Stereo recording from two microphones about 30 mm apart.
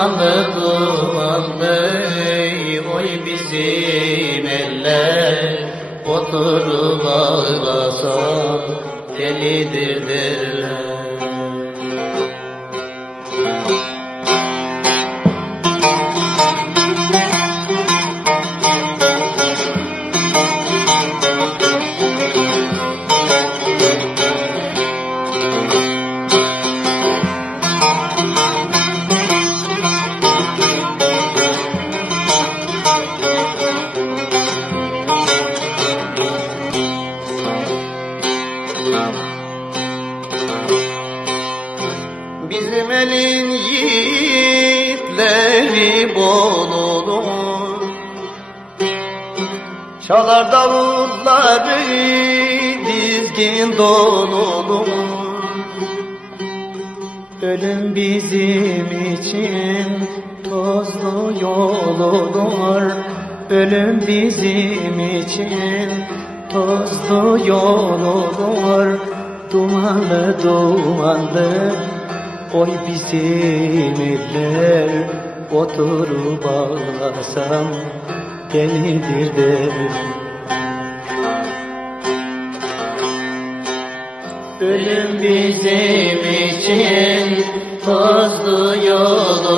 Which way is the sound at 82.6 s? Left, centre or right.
Right.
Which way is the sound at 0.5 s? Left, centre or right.
Right.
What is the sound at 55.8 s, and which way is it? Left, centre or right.
Music, right.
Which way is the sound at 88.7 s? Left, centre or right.
Right.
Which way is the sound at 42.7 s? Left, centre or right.
Right.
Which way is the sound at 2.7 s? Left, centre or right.
Right.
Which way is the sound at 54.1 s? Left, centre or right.
Right.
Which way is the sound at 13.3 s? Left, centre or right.
Right.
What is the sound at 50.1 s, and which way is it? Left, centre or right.
Mantra, right.